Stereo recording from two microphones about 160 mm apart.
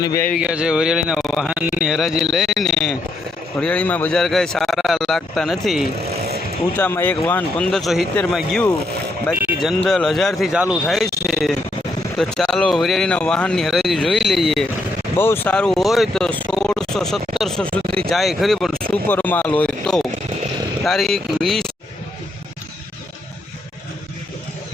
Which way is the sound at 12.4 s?
5° left (ahead or behind).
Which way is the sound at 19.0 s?
10° left (ahead or behind).